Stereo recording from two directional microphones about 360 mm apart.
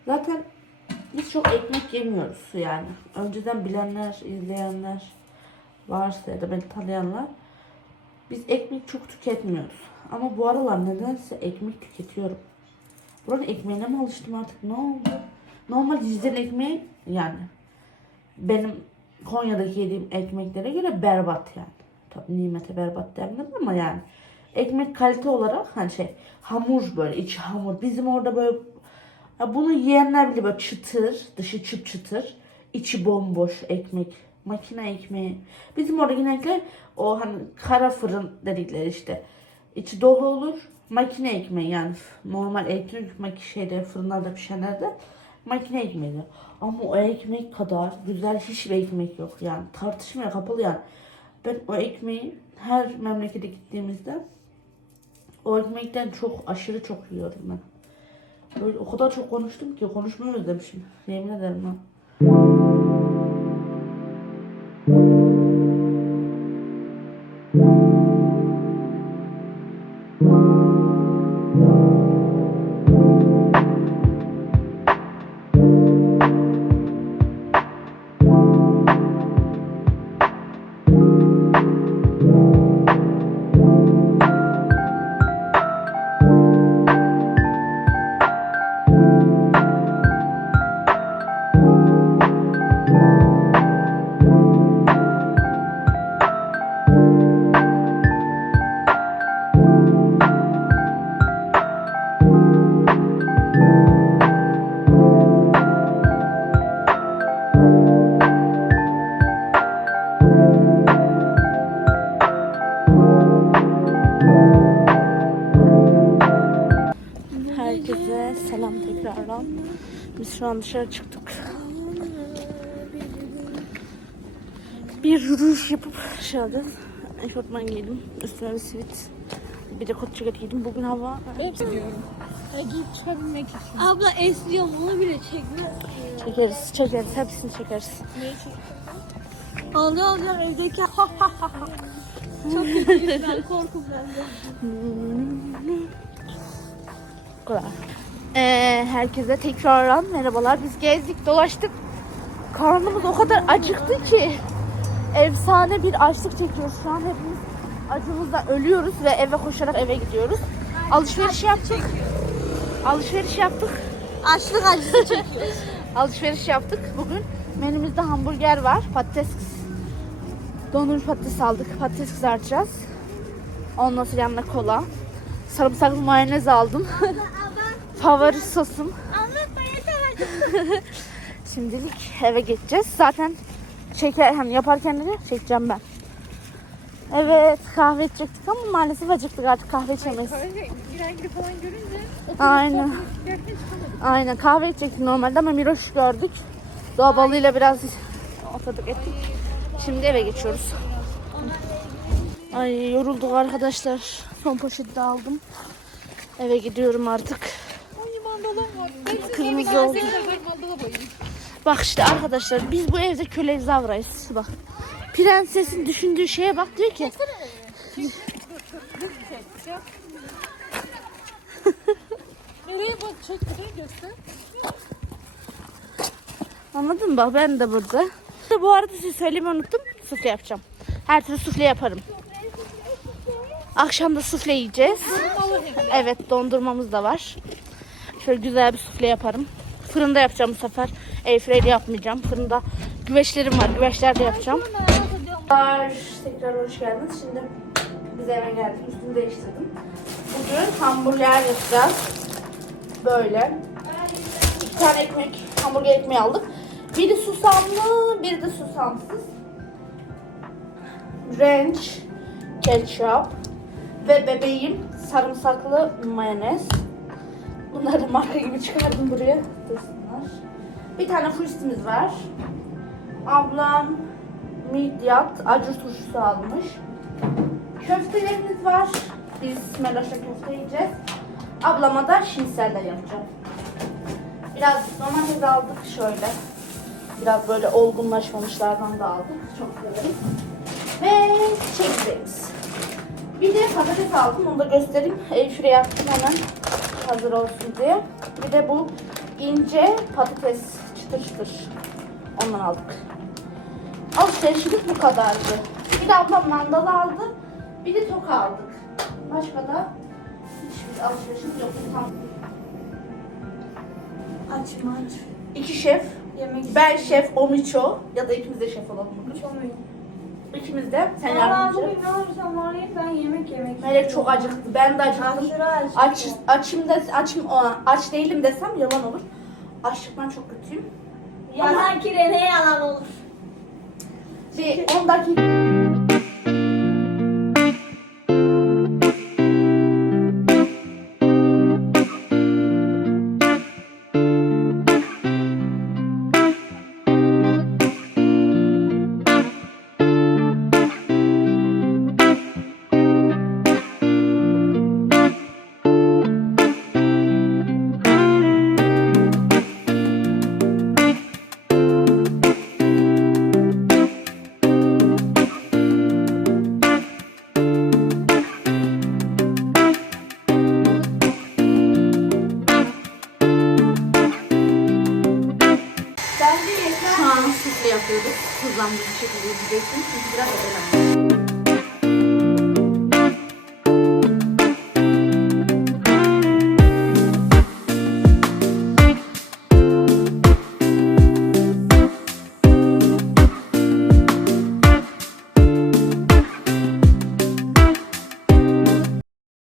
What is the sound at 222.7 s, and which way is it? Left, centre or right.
Speech, centre.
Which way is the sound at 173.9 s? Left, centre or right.
Centre.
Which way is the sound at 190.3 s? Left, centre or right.
Centre.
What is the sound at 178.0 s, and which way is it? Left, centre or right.
Speech, centre.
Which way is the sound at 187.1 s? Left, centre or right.
Centre.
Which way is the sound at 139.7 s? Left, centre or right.
Centre.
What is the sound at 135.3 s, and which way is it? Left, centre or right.
Music, centre.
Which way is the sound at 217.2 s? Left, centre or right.
Centre.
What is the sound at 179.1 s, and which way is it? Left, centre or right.
Vehicle, left.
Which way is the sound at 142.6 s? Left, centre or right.
Centre.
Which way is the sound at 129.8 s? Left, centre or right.
Centre.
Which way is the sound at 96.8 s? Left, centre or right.
Centre.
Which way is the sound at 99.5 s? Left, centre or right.
Centre.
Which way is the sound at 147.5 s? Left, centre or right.
Centre.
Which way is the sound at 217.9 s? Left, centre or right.
Centre.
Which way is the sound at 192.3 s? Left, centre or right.
Centre.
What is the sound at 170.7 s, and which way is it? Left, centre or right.
Speech, centre.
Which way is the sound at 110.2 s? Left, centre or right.
Centre.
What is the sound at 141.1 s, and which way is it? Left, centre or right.
Music, centre.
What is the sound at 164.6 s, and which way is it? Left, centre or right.
A woman's voice, centre.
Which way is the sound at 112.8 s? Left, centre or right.
Centre.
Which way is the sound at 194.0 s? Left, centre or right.
Centre.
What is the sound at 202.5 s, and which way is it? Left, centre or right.
Speech, centre.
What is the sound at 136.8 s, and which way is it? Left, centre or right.
Speech, centre.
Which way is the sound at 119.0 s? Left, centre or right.
Centre.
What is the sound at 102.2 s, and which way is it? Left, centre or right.
Music, centre.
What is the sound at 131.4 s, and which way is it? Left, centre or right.
Speech, centre.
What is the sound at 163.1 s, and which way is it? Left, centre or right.
Speech, centre.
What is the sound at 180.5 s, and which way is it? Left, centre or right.
Speech, centre.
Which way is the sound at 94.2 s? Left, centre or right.
Centre.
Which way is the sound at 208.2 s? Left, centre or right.
Left.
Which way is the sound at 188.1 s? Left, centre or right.
Centre.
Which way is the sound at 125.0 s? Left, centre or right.
Centre.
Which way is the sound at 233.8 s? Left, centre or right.
Centre.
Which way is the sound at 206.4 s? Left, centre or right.
Centre.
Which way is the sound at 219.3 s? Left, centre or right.
Centre.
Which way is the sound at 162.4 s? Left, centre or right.
Centre.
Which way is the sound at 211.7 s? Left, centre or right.
Centre.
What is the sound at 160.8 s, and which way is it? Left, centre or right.
A woman's voice, centre.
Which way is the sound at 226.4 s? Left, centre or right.
Centre.